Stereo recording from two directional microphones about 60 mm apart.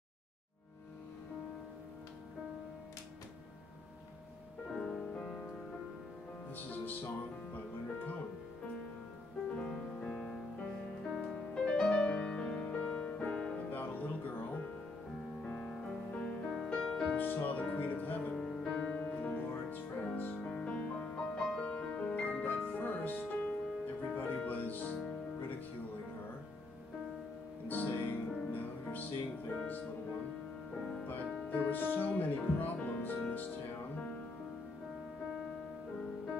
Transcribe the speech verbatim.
This is a song by Leonard Cohen. About a little girl who saw the Queen of Heaven in Lawrence, France. And at first, everybody was ridiculing her and saying, "No, you're seeing things, little one." But there were so many problems in this town.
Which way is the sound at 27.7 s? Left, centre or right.
Left.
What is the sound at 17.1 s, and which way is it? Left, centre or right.
Music, left.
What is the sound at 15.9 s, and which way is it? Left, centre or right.
Music, left.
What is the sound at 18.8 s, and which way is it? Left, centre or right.
Music, left.